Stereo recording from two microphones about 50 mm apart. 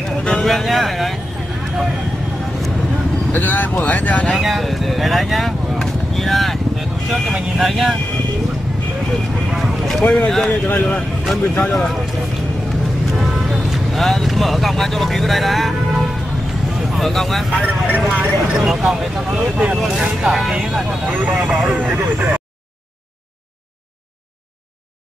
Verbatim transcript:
Nguyên nhá. Đây cho em mở hết ra nhá. Để đây nhá. Nhìn này, để túi trước cho mày nhìn thấy nhá. Quay về đây cho đây rồi. Lên biển sao cho rồi. À, mở còng ra cho nó ký vào đây đã. Mở còng á. Mở còng để cho nó lấy tiền luôn nhá. Cả ký là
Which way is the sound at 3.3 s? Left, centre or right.
Left.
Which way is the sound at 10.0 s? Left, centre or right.
Left.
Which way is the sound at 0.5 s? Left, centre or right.
Centre.